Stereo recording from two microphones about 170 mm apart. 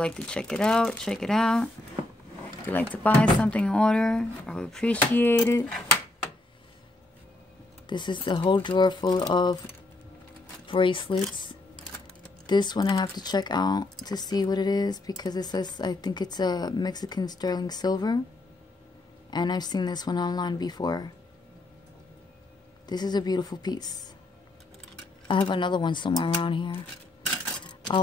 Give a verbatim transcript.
like to check it out, check it out. If you like to buy something, order, or appreciate it. This is the whole drawer full of bracelets. This one I have to check out to see what it is, because it says, I think it's a Mexican sterling silver. And I've seen this one online before. This is a beautiful piece. I have another one somewhere around here.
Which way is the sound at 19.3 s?
25° left (ahead or behind).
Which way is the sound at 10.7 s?
30° left (ahead or behind).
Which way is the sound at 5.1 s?
10° left (ahead or behind).